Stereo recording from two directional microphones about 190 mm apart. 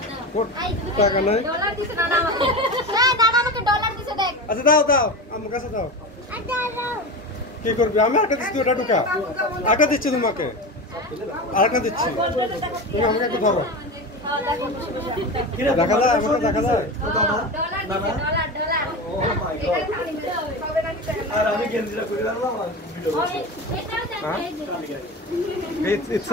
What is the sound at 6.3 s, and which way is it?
A child's voice, 10° right (ahead or behind).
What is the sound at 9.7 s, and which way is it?
A man's voice, 45° left (ahead or behind).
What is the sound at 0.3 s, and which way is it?
Speech, 35° left (ahead or behind).